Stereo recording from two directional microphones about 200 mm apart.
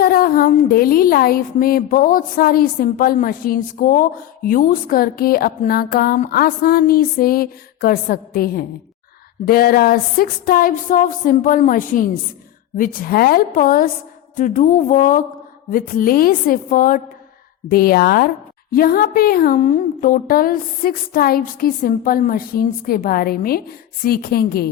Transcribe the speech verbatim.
तरह हम daily life में बहुत सारी सिंपल मशीन्स को यूज करके अपना काम आसानी से कर सकते हैं। There are six types of simple machines which help us to do work with less effort. They are, यहाँ पे हम टोटल सिक्स टाइप्स की सिंपल मशीन्स के बारे में सीखेंगे।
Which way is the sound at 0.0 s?
45° left (ahead or behind).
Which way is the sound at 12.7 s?
45° left (ahead or behind).